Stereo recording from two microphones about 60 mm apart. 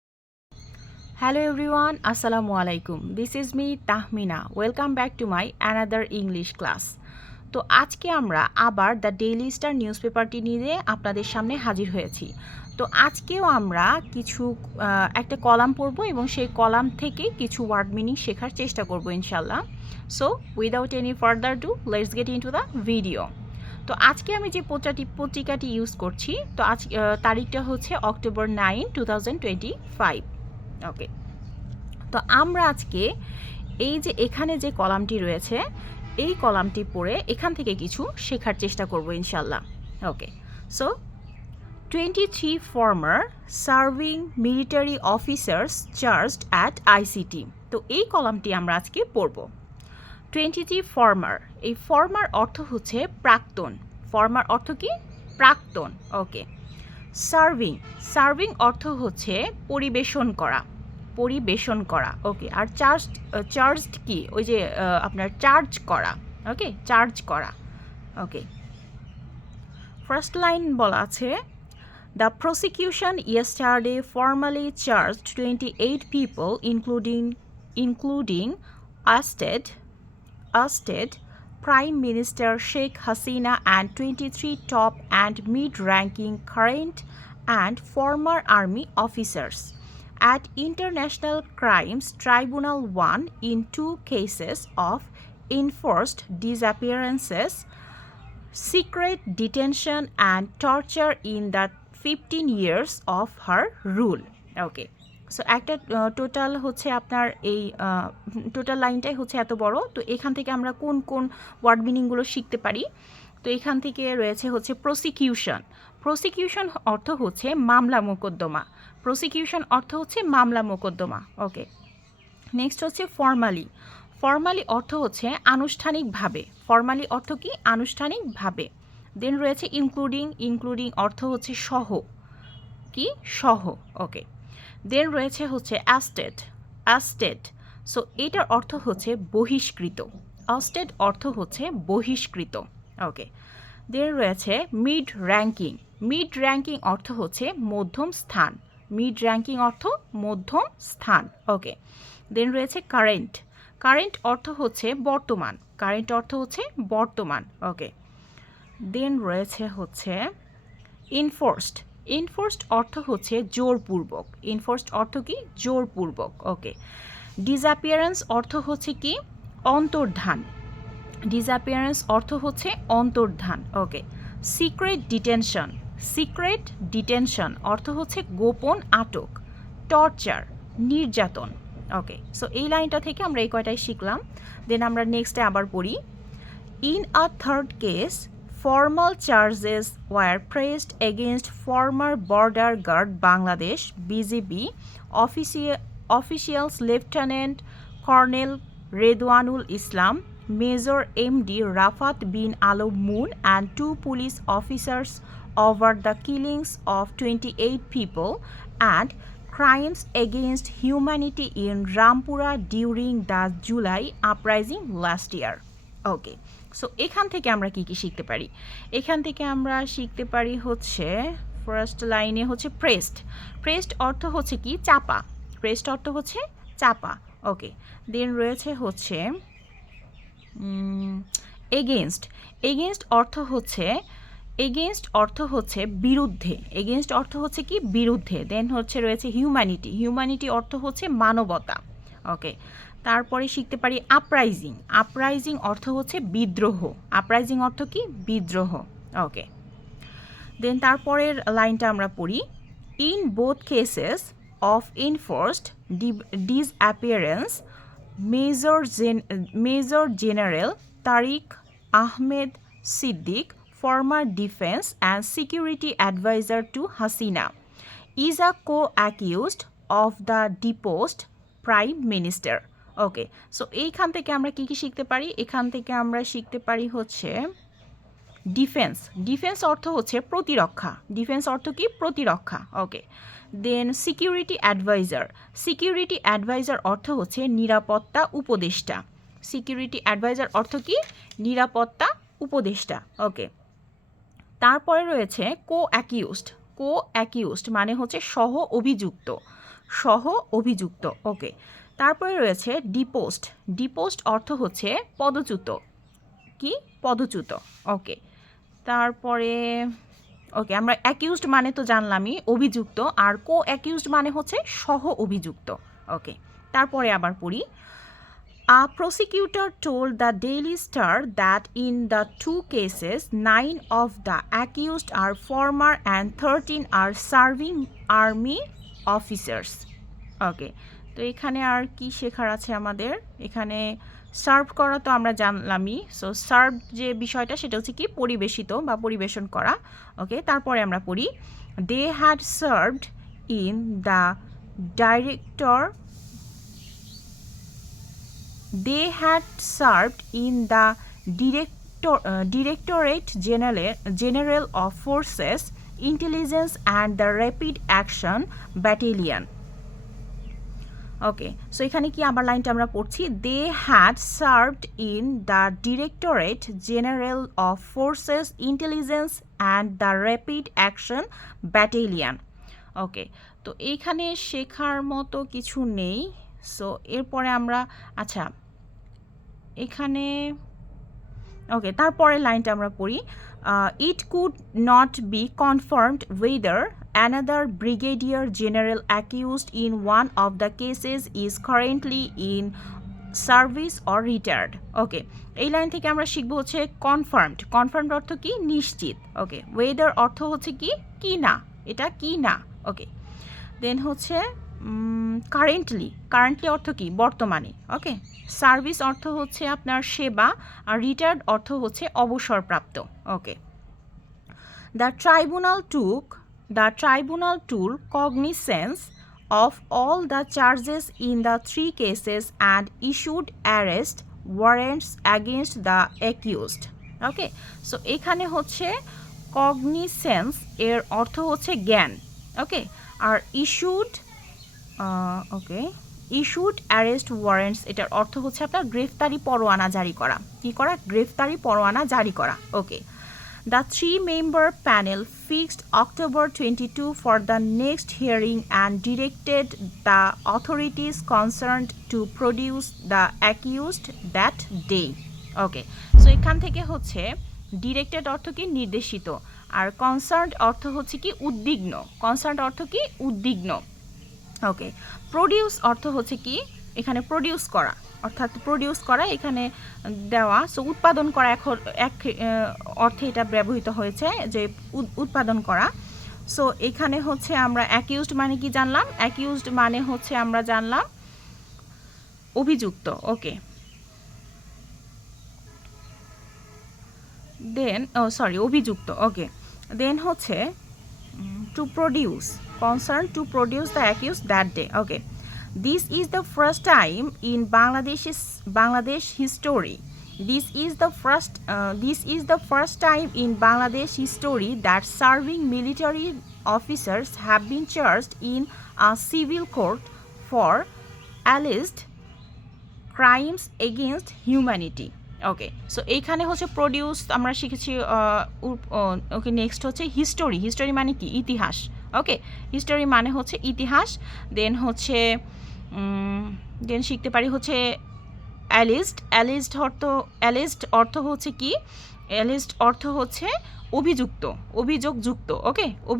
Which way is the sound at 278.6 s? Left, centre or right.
Left.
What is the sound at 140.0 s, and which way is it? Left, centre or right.
Speech, left.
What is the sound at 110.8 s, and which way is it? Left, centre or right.
A woman's voice, left.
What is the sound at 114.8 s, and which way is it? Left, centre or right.
Speech, centre.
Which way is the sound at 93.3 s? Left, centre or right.
Left.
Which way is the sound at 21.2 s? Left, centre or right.
Centre.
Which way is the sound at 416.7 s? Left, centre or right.
Left.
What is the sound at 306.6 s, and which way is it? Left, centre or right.
Speech, left.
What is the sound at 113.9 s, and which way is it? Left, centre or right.
A woman's voice, left.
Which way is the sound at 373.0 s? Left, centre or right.
Centre.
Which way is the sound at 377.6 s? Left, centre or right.
Centre.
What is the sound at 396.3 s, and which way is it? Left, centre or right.
Speech, left.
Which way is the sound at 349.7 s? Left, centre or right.
Left.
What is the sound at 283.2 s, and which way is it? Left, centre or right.
A woman's voice, left.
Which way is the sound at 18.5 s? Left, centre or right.
Left.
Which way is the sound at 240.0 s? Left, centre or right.
Centre.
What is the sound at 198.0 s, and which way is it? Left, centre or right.
A woman's voice, left.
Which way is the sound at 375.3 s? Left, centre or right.
Left.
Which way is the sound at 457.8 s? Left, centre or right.
Left.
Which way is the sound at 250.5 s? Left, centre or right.
Left.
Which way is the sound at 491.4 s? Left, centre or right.
Left.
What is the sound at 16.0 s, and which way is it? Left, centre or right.
A woman's voice, centre.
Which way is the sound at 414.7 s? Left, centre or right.
Left.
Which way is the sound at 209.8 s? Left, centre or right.
Left.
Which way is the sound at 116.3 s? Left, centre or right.
Left.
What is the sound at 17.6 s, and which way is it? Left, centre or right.
Speech, left.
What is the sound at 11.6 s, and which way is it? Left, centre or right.
A woman's voice, left.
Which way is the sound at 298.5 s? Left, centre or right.
Centre.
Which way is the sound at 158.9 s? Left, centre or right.
Left.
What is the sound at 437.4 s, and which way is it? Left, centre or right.
A woman's voice, centre.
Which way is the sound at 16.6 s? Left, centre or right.
Left.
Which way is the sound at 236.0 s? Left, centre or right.
Left.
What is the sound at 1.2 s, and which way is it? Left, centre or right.
A woman's voice, left.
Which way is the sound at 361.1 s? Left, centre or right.
Left.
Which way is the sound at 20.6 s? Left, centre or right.
Left.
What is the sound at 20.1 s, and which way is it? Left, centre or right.
A woman's voice, centre.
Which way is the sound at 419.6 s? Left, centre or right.
Left.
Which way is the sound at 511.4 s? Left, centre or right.
Left.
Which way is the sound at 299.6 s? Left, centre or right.
Left.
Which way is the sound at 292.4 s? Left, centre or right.
Left.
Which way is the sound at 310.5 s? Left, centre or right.
Left.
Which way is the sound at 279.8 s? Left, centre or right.
Centre.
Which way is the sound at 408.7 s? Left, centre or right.
Left.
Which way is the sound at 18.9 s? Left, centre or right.
Left.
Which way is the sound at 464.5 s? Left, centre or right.
Left.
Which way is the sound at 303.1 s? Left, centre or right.
Left.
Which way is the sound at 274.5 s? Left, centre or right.
Centre.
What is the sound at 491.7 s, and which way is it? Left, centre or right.
A woman's voice, left.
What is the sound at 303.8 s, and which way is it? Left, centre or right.
A woman's voice, centre.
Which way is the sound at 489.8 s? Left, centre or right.
Left.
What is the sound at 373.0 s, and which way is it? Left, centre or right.
Speech, centre.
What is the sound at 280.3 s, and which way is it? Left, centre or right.
A woman's voice, left.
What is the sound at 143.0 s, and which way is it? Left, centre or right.
A woman's voice, left.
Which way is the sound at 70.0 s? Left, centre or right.
Left.